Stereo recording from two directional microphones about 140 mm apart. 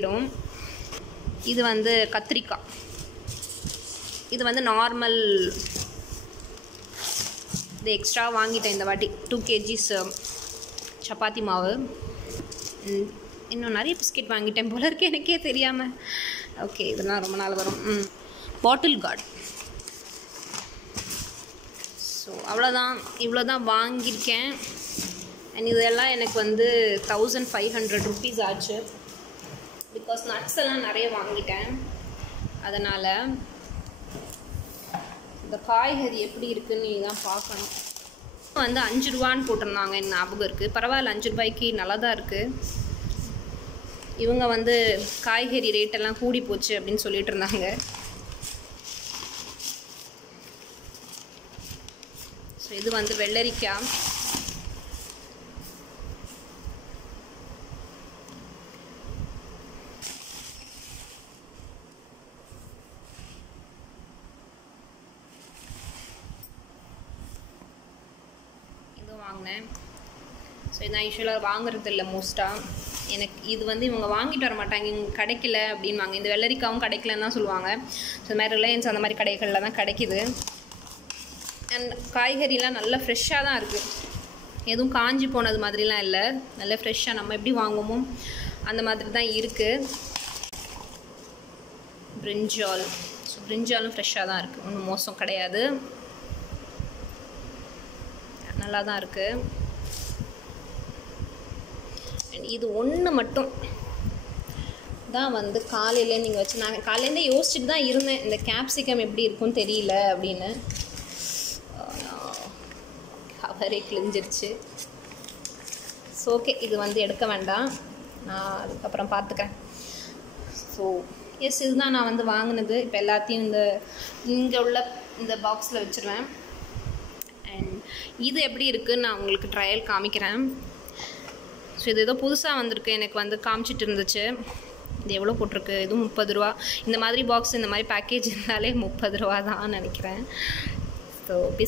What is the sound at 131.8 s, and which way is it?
Speech, 5° right (ahead or behind).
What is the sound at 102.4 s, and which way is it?
Speech, 5° left (ahead or behind).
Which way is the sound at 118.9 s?
Centre (ahead or behind).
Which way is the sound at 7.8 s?
20° right (ahead or behind).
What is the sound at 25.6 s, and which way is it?
Speech, 30° right (ahead or behind).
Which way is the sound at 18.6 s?
45° right (ahead or behind).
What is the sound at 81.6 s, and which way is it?
A woman's voice, 10° right (ahead or behind).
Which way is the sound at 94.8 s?
10° right (ahead or behind).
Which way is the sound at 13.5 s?
5° right (ahead or behind).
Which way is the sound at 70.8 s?
5° right (ahead or behind).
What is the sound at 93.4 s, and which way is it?
A woman's voice, 20° right (ahead or behind).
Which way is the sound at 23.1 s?
5° right (ahead or behind).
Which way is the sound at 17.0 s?
30° right (ahead or behind).